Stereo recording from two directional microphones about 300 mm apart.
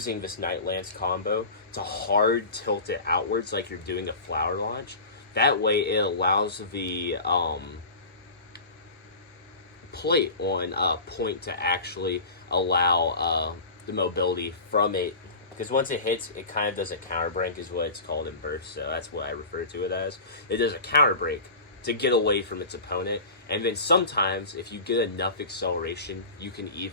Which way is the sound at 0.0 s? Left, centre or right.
Left.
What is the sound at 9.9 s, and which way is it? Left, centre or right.
Speech, left.